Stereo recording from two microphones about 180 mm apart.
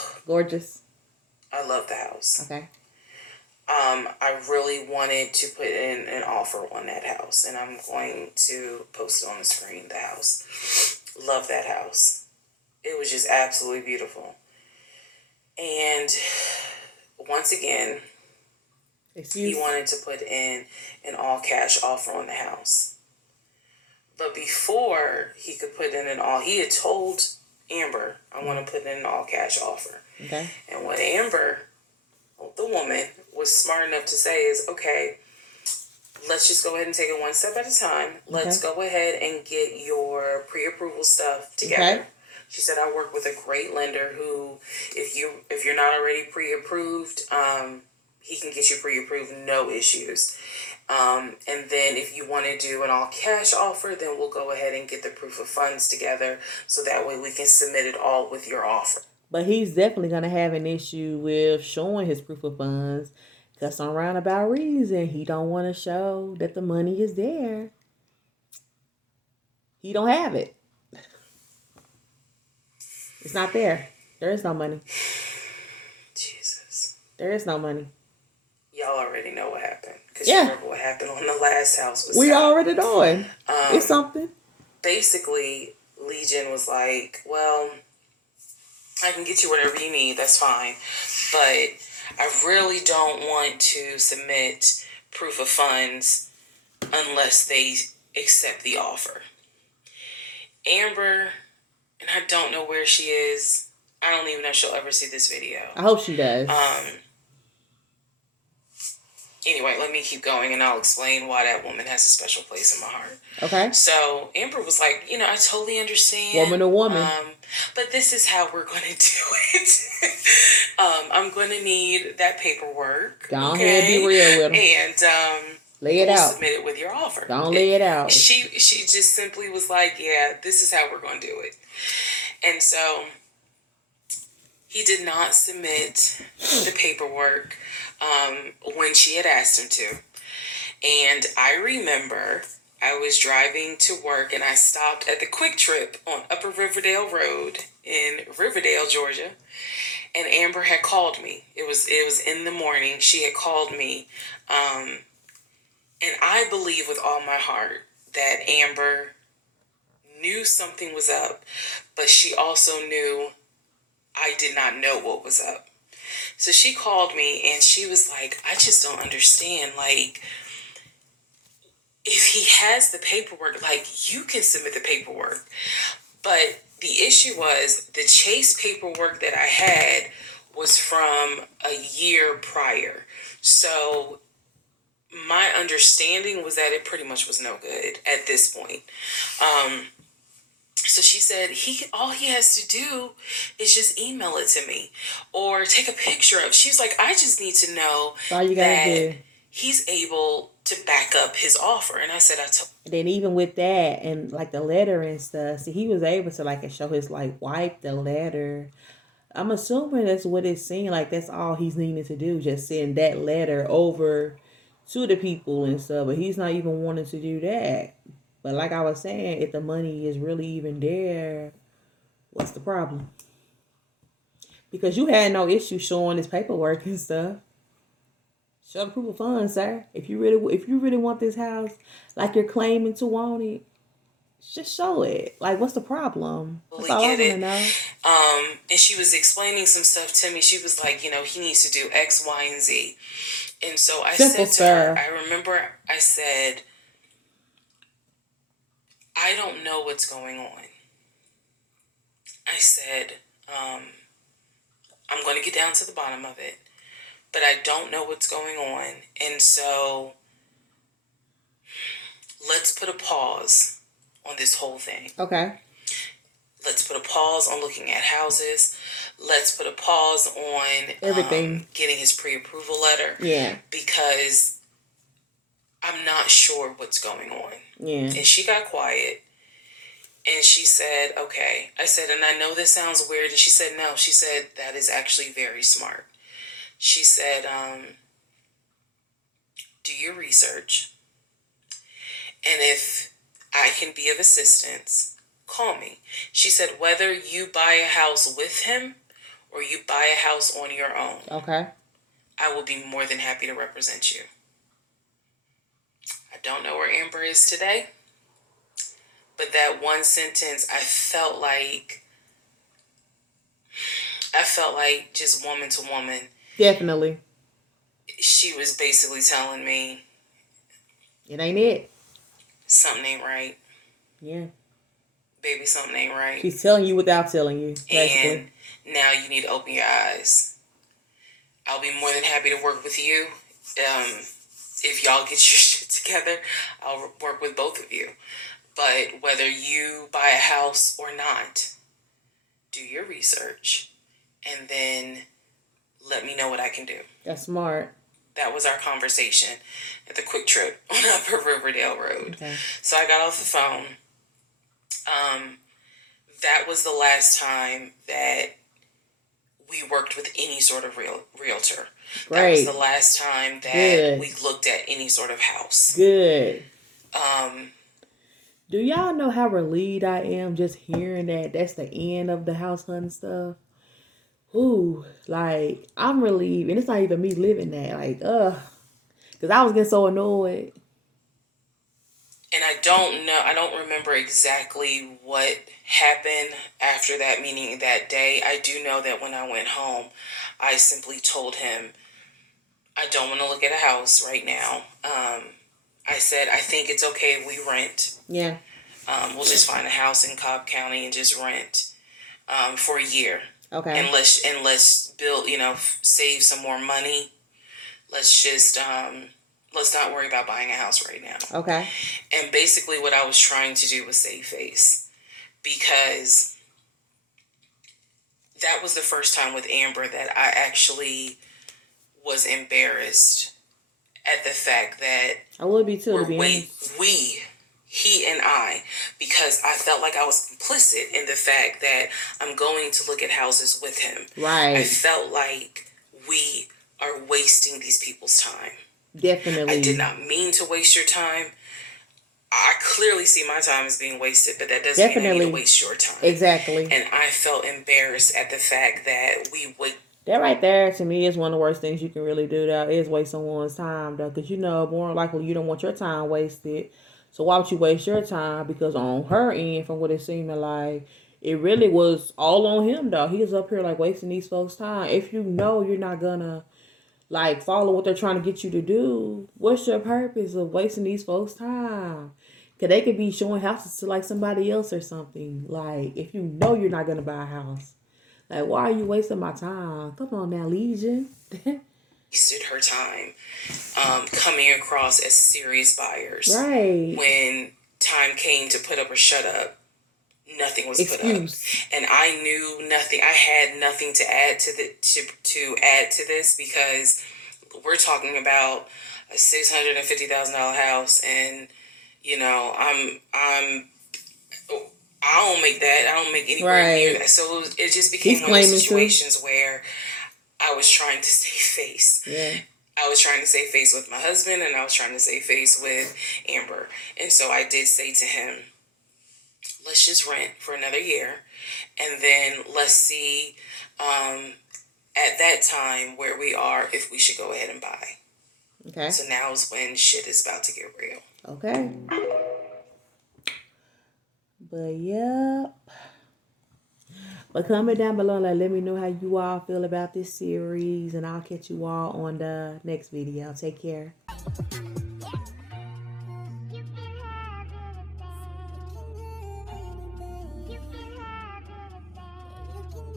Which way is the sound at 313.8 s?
50° left (ahead or behind).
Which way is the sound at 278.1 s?
55° left (ahead or behind).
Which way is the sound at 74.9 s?
55° left (ahead or behind).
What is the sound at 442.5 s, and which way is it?
Speech, 55° left (ahead or behind).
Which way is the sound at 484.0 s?
55° left (ahead or behind).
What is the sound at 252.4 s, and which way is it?
Speech, 50° left (ahead or behind).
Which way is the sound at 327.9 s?
60° left (ahead or behind).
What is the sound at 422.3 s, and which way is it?
A woman's voice, 50° left (ahead or behind).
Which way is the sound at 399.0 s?
55° left (ahead or behind).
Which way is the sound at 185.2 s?
50° left (ahead or behind).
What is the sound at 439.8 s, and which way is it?
Speech, 50° left (ahead or behind).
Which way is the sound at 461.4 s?
10° right (ahead or behind).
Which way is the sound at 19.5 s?
50° left (ahead or behind).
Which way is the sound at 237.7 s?
45° left (ahead or behind).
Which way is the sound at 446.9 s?
50° left (ahead or behind).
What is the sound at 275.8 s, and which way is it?
Speech, 50° left (ahead or behind).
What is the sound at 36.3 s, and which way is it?
A woman's voice, 50° left (ahead or behind).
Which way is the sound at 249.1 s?
55° left (ahead or behind).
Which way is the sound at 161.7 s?
50° left (ahead or behind).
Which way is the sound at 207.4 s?
10° right (ahead or behind).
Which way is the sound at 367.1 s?
50° left (ahead or behind).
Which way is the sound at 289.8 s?
55° left (ahead or behind).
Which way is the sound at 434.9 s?
50° left (ahead or behind).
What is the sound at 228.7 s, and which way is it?
Speech, 10° right (ahead or behind).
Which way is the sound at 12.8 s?
50° left (ahead or behind).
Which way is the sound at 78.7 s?
50° left (ahead or behind).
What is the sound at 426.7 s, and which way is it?
A woman's voice, 50° left (ahead or behind).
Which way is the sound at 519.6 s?
55° left (ahead or behind).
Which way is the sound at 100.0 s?
50° left (ahead or behind).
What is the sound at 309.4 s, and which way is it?
Speech, 50° left (ahead or behind).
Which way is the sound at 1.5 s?
50° left (ahead or behind).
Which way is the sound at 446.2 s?
10° right (ahead or behind).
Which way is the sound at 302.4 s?
50° left (ahead or behind).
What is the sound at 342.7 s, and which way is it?
Speech, 55° left (ahead or behind).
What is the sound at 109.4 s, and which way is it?
Speech, 50° left (ahead or behind).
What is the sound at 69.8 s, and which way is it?
Speech, 10° right (ahead or behind).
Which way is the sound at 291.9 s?
55° left (ahead or behind).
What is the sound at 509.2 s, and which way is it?
Speech, 55° left (ahead or behind).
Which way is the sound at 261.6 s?
55° left (ahead or behind).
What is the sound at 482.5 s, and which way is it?
Speech, 50° left (ahead or behind).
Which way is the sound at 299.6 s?
55° left (ahead or behind).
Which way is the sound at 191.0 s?
50° left (ahead or behind).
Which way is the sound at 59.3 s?
10° right (ahead or behind).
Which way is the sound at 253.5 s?
50° left (ahead or behind).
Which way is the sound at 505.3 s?
55° left (ahead or behind).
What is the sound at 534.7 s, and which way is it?
Speech, 5° right (ahead or behind).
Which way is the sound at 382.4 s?
55° left (ahead or behind).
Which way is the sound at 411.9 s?
55° left (ahead or behind).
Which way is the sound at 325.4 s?
50° left (ahead or behind).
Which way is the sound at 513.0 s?
55° left (ahead or behind).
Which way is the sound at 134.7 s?
50° left (ahead or behind).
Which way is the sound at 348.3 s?
50° left (ahead or behind).